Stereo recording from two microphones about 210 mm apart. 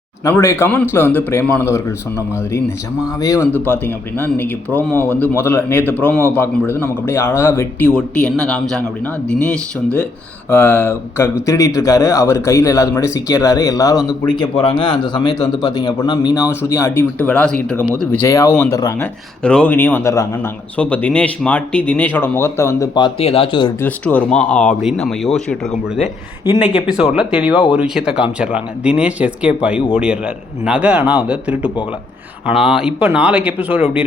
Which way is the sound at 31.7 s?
20° left (ahead or behind).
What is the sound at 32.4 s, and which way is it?
Speech, centre (ahead or behind).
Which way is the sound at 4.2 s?
10° left (ahead or behind).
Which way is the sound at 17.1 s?
10° left (ahead or behind).